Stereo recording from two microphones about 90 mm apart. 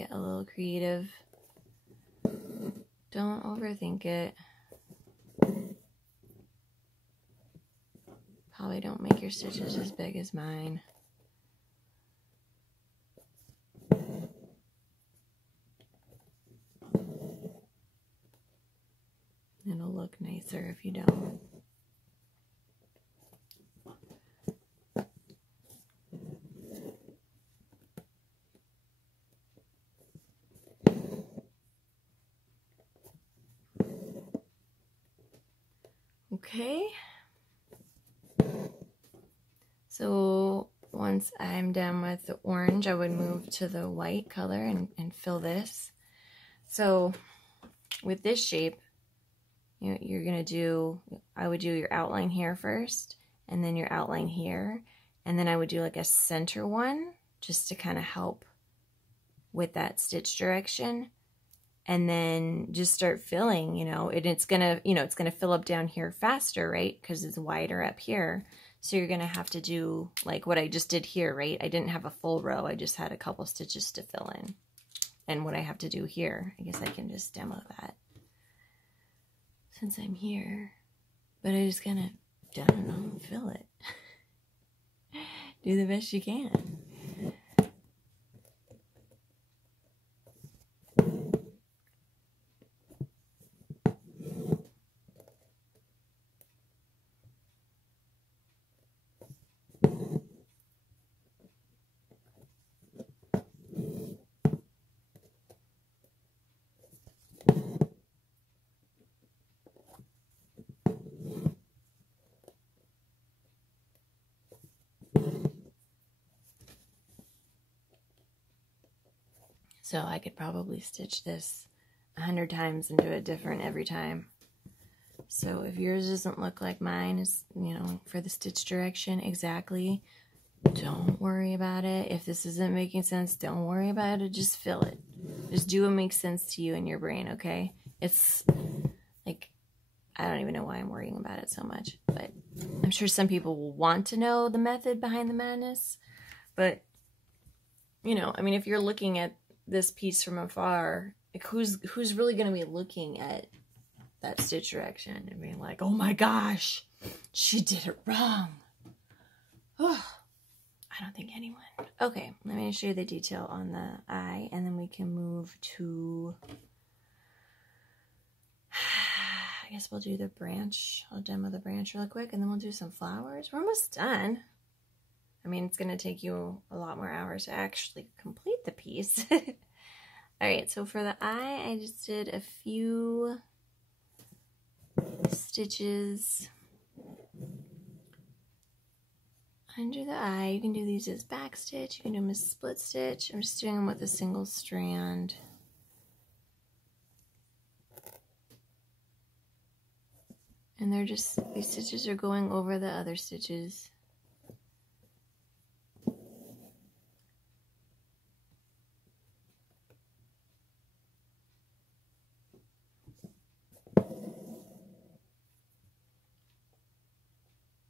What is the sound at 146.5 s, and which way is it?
Speech, 5° right (ahead or behind).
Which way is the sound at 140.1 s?
Centre (ahead or behind).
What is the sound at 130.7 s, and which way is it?
Speech, 5° left (ahead or behind).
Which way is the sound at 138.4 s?
5° left (ahead or behind).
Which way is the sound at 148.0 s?
5° right (ahead or behind).